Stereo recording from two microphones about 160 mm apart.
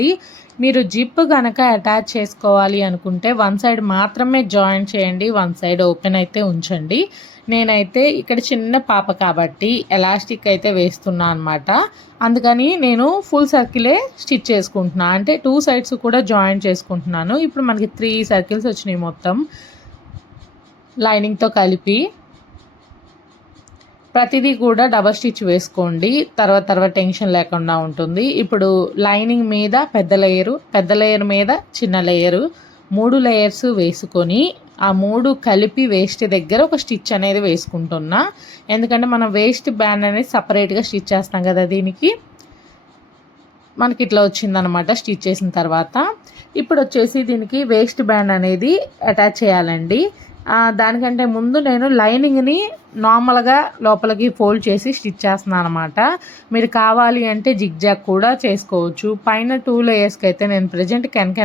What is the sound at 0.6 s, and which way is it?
Speech, 20° left (ahead or behind).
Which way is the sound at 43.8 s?
25° left (ahead or behind).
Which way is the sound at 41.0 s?
25° left (ahead or behind).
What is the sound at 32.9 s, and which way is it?
Speech, 20° left (ahead or behind).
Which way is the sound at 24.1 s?
25° left (ahead or behind).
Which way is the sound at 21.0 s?
25° left (ahead or behind).